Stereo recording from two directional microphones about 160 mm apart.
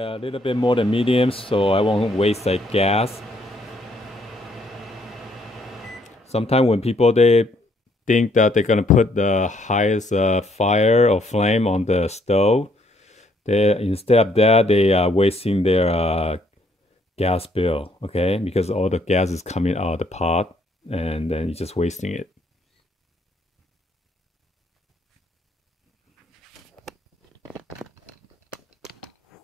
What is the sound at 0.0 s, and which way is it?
Speech, 35° left (ahead or behind).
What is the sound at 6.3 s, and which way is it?
Speech, 40° left (ahead or behind).